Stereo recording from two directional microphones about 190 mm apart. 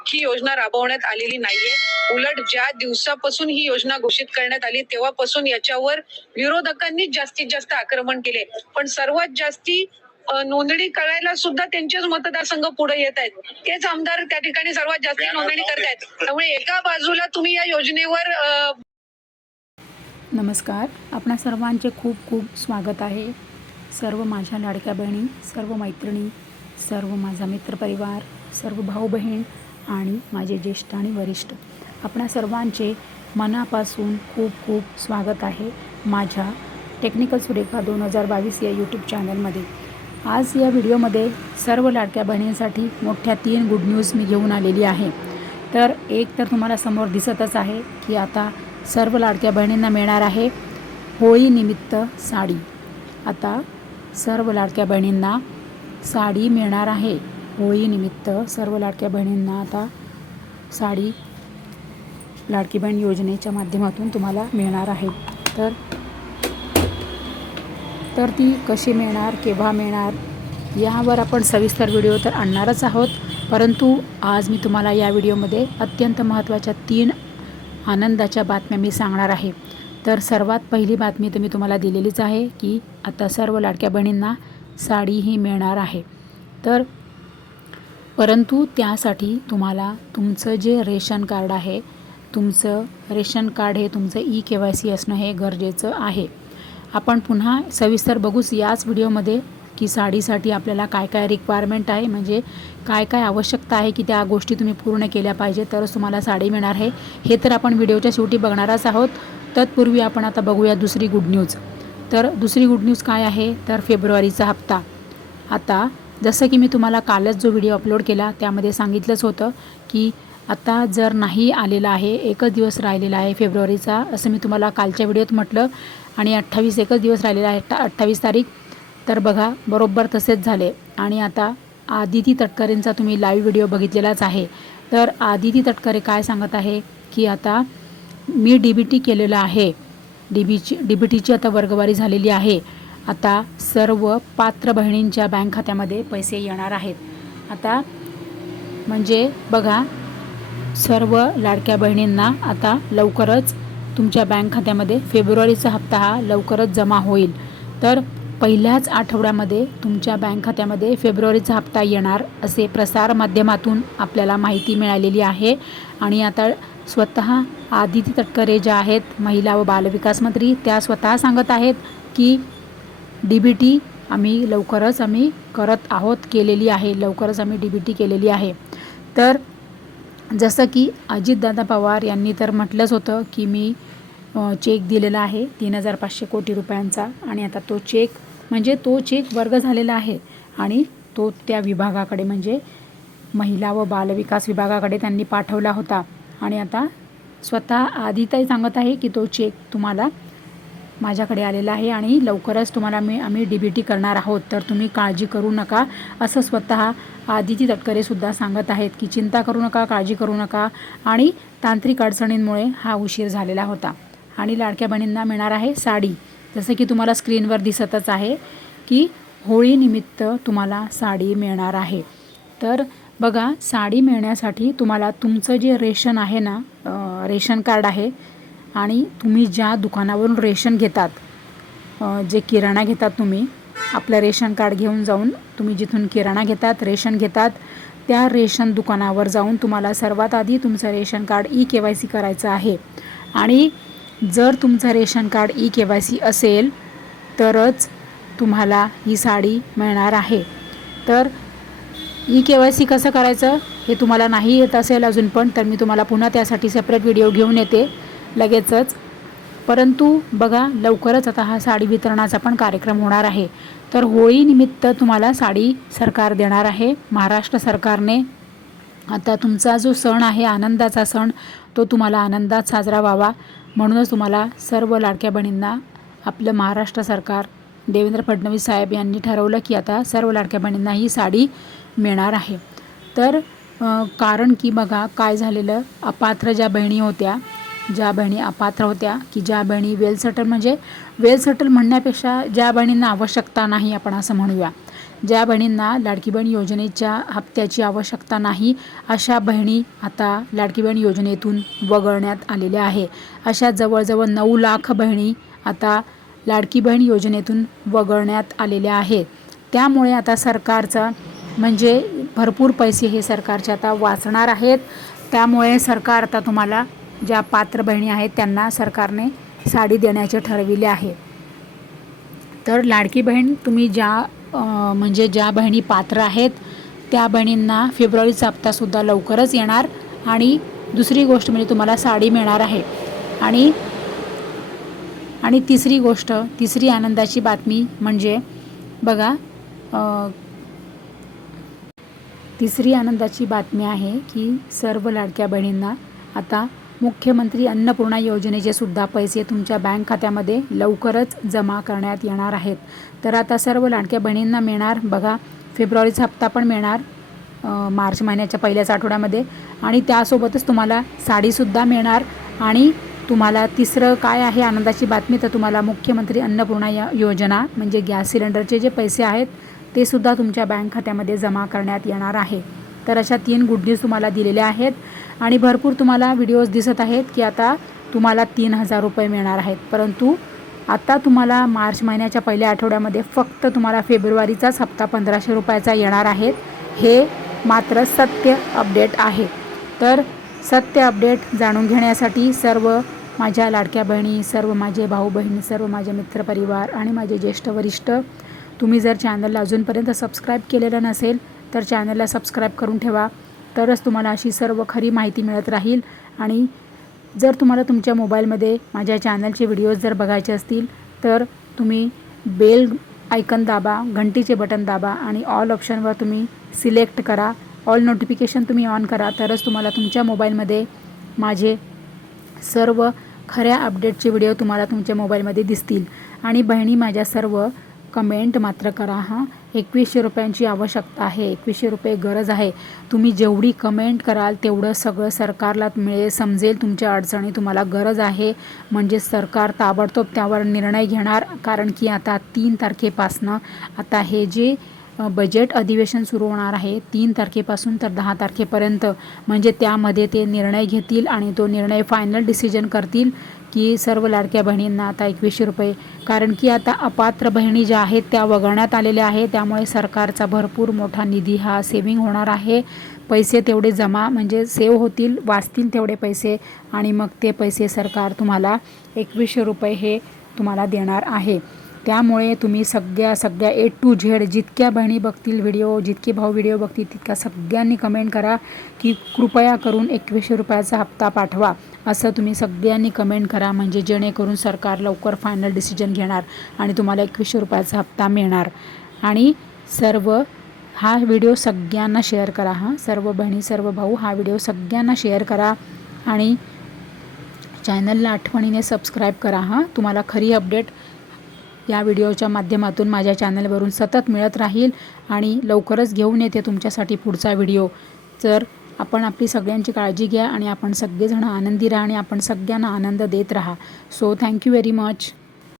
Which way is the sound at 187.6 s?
10° left (ahead or behind).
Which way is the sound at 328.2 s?
20° left (ahead or behind).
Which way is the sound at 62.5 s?
10° left (ahead or behind).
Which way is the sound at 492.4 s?
20° left (ahead or behind).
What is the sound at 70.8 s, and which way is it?
A woman's voice, 20° left (ahead or behind).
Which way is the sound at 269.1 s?
20° left (ahead or behind).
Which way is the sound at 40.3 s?
15° left (ahead or behind).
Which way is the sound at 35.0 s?
10° left (ahead or behind).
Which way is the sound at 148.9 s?
20° left (ahead or behind).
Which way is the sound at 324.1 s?
20° left (ahead or behind).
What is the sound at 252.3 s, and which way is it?
A woman's voice, 20° left (ahead or behind).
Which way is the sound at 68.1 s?
20° left (ahead or behind).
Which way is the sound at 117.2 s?
20° left (ahead or behind).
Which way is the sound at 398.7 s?
15° left (ahead or behind).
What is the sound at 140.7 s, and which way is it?
A woman's voice, 25° left (ahead or behind).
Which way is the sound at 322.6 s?
15° left (ahead or behind).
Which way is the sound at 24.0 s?
10° left (ahead or behind).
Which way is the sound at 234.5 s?
15° left (ahead or behind).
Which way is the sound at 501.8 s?
20° left (ahead or behind).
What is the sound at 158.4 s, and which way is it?
A woman's voice, 25° left (ahead or behind).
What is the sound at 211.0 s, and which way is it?
A woman's voice, 15° left (ahead or behind).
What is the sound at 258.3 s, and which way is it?
A woman's voice, 25° left (ahead or behind).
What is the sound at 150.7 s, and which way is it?
A woman's voice, 35° left (ahead or behind).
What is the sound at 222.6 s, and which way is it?
A woman's voice, 5° left (ahead or behind).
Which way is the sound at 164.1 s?
25° left (ahead or behind).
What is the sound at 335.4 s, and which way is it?
A woman's voice, 15° left (ahead or behind).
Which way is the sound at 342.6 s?
15° left (ahead or behind).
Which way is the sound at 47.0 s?
10° left (ahead or behind).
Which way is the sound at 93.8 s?
15° left (ahead or behind).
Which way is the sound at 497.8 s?
15° left (ahead or behind).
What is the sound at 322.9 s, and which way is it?
Speech, 5° left (ahead or behind).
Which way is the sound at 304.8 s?
20° left (ahead or behind).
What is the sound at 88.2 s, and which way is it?
A woman's voice, 25° left (ahead or behind).